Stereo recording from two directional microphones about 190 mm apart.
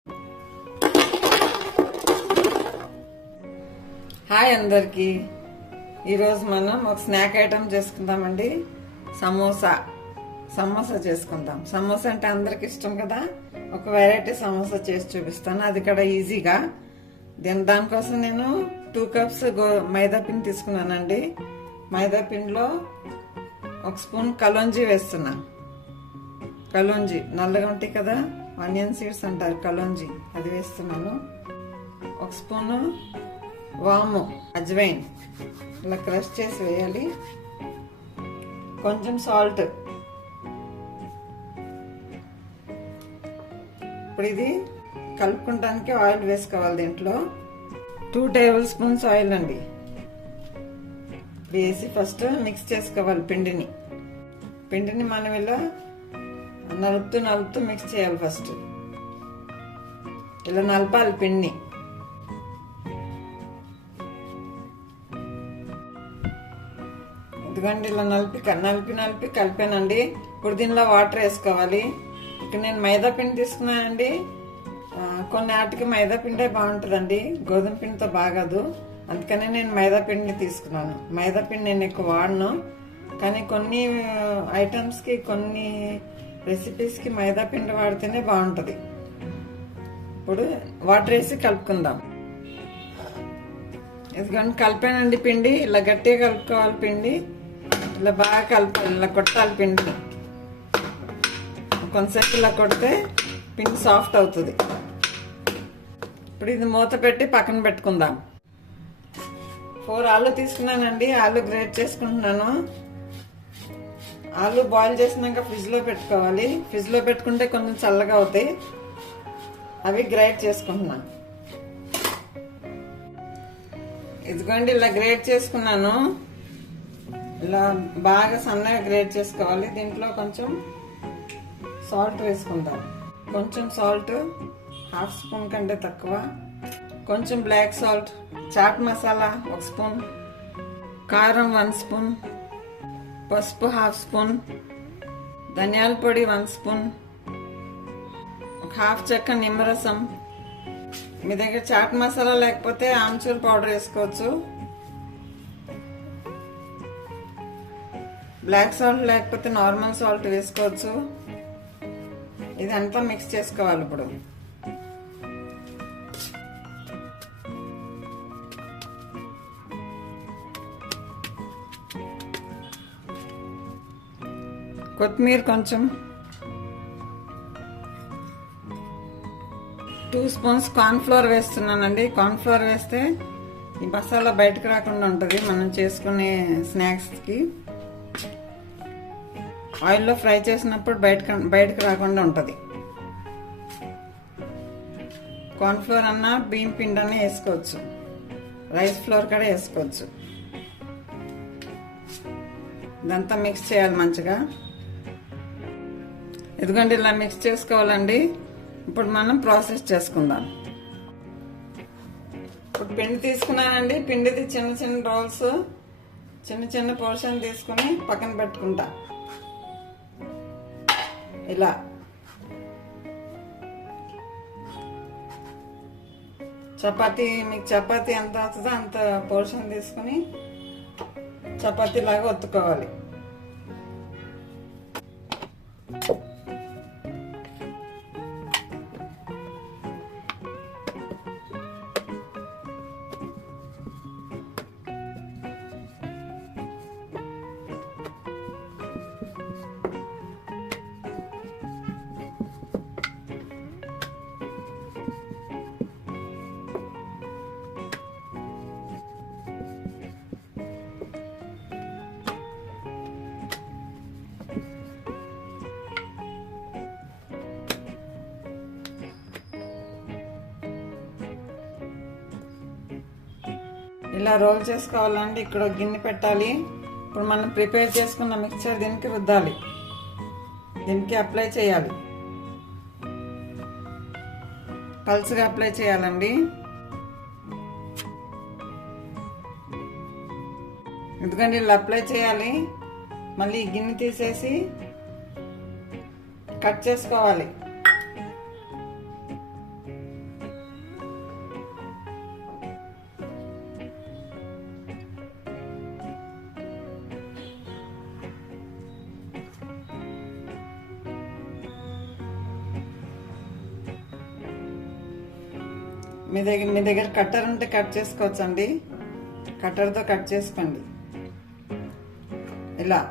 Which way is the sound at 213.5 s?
45° left (ahead or behind).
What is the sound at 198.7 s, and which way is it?
Speech, 60° left (ahead or behind).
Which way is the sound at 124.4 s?
50° left (ahead or behind).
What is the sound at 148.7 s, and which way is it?
A woman's voice, 65° left (ahead or behind).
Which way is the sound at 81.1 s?
45° left (ahead or behind).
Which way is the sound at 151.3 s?
60° left (ahead or behind).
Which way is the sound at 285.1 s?
60° left (ahead or behind).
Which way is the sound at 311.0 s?
Centre (ahead or behind).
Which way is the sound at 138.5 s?
65° left (ahead or behind).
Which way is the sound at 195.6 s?
60° left (ahead or behind).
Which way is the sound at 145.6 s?
65° left (ahead or behind).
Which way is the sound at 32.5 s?
60° left (ahead or behind).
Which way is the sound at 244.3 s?
Centre (ahead or behind).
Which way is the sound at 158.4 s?
60° left (ahead or behind).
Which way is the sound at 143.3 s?
65° left (ahead or behind).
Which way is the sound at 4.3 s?
50° left (ahead or behind).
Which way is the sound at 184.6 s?
60° left (ahead or behind).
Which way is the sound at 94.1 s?
60° left (ahead or behind).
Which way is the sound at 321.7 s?
Centre (ahead or behind).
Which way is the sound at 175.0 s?
60° left (ahead or behind).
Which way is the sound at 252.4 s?
5° right (ahead or behind).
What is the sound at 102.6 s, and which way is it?
A woman's voice, 65° left (ahead or behind).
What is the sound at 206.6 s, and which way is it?
A woman's voice, 65° left (ahead or behind).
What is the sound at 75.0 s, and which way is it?
A woman's voice, 45° left (ahead or behind).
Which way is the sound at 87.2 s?
45° left (ahead or behind).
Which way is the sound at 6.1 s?
50° left (ahead or behind).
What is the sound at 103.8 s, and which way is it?
A woman's voice, 60° left (ahead or behind).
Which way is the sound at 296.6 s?
45° left (ahead or behind).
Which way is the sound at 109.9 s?
35° left (ahead or behind).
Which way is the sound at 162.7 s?
55° left (ahead or behind).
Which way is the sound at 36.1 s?
55° left (ahead or behind).